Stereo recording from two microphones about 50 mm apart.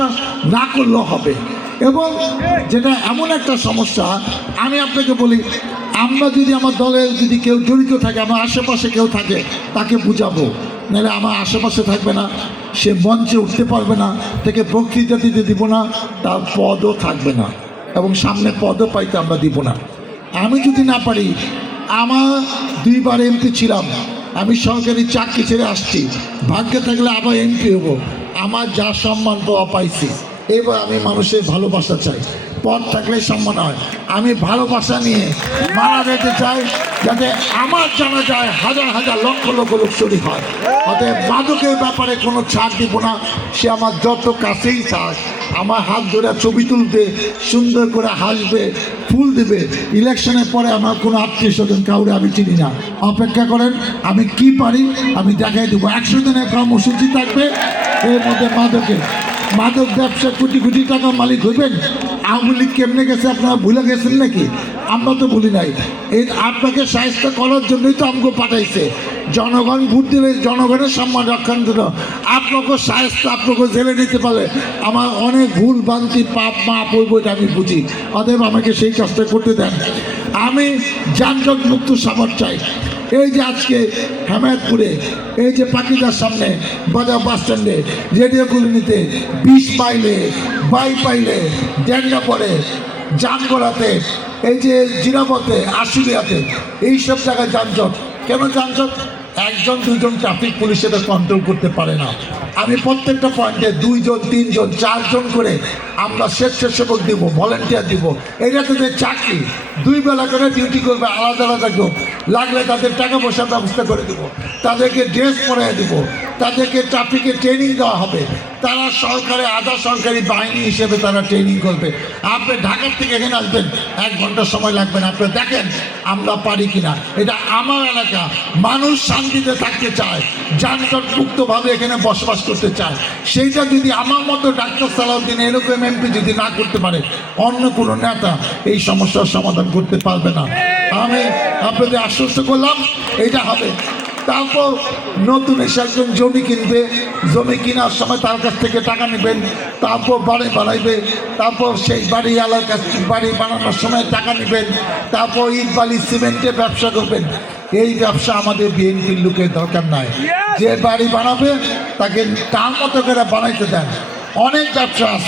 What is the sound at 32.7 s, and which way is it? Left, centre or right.
A man's voice, right.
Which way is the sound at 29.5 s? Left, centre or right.
Right.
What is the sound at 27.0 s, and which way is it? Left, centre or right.
A man's voice, right.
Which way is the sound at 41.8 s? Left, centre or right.
Left.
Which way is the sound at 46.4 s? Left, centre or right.
Left.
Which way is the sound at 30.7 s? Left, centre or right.
Right.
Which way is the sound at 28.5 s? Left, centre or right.
Right.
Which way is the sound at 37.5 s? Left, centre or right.
Centre.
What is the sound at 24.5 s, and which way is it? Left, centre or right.
A man's voice, centre.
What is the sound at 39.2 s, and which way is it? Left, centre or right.
A man's voice, centre.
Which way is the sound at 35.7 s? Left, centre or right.
Right.